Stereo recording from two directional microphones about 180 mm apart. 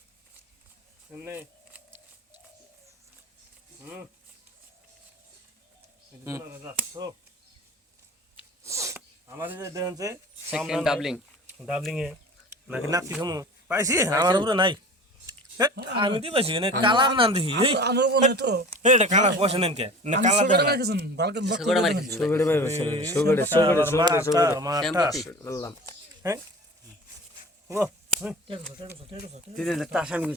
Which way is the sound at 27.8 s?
Centre (ahead or behind).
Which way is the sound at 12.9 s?
20° right (ahead or behind).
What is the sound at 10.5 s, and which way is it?
Speech, 5° right (ahead or behind).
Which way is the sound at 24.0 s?
20° right (ahead or behind).